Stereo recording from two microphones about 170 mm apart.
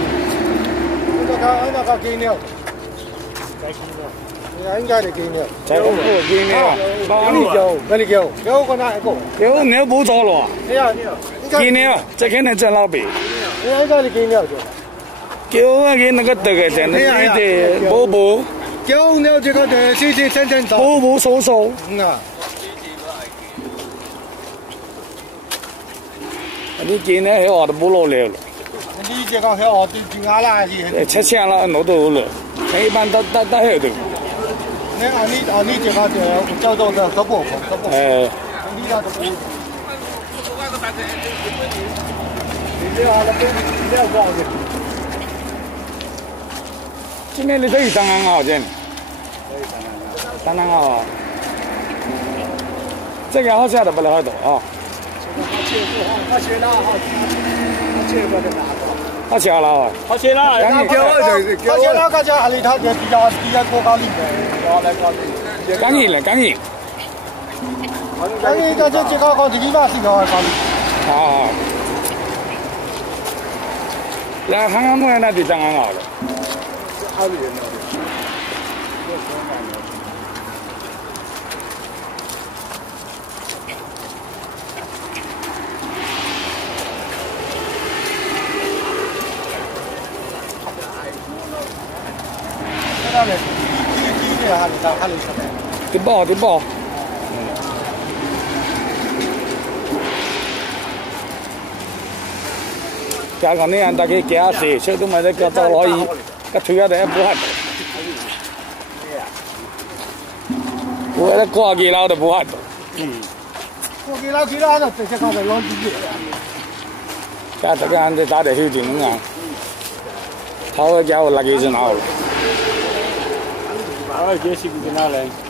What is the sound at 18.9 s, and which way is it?
Speech, 70° left (ahead or behind).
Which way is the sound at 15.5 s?
45° right (ahead or behind).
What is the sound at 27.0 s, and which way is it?
Speech, 40° right (ahead or behind).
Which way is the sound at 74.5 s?
45° right (ahead or behind).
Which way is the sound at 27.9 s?
50° right (ahead or behind).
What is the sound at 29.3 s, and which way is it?
Speech, 45° left (ahead or behind).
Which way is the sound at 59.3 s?
40° right (ahead or behind).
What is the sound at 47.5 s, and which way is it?
Speech, 40° right (ahead or behind).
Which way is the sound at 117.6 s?
30° right (ahead or behind).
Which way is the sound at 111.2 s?
25° right (ahead or behind).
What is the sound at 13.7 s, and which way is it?
Speech, 30° left (ahead or behind).